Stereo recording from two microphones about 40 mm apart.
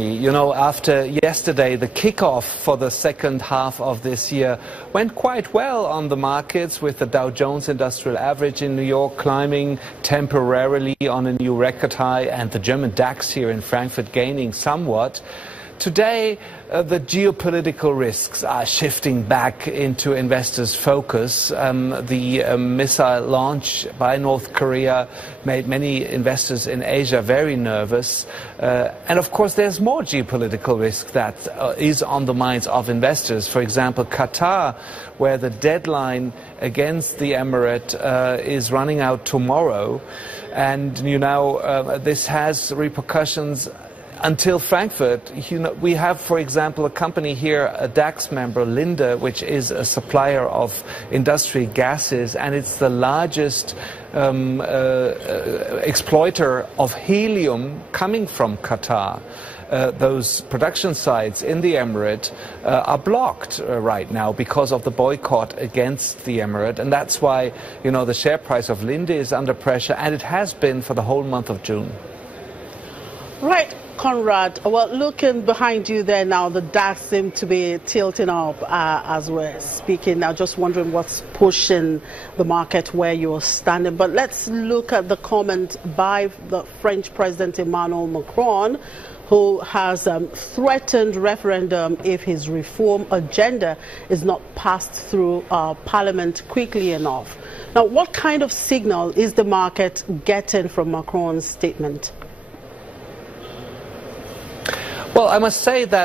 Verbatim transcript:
You know, after yesterday, the kickoff for the second half of this year went quite well on the markets, with the Dow Jones Industrial Average in New York climbing temporarily on a new record high, and the German DAX here in Frankfurt gaining somewhat. Today, uh, the geopolitical risks are shifting back into investors' focus. Um, the uh, missile launch by North Korea made many investors in Asia very nervous. Uh, and of course, there's more geopolitical risk that uh, is on the minds of investors. For example, Qatar, where the deadline against the emirate uh, is running out tomorrow. And, you know, uh, this has repercussions until Frankfurt. You know, we have, for example, a company here, a DAX member, Linde, which is a supplier of industry gases, and it's the largest um, uh, uh, exploiter of helium coming from Qatar. Uh, those production sites in the emirate uh, are blocked uh, right now because of the boycott against the emirate, and that's why, you know, the share price of Linde is under pressure, and it has been for the whole month of June. Right, Conrad. Well, looking behind you there now, the DAX seemed to be tilting up uh, as we're speaking now. Just wondering what's pushing the market where you're standing. But let's look at the comment by the French President Emmanuel Macron, who has um, threatened referendum if his reform agenda is not passed through uh, Parliament quickly enough. Now, what kind of signal is the market getting from Macron's statement? Well, I must say that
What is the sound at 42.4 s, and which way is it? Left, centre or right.
A man's voice, right.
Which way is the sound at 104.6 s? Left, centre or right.
Right.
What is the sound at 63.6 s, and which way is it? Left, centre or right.
Speech, right.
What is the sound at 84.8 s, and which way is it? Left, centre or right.
A woman's voice, right.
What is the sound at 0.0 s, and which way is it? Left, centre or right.
A man's voice, right.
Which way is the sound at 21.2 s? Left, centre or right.
Right.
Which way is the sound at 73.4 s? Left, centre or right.
Right.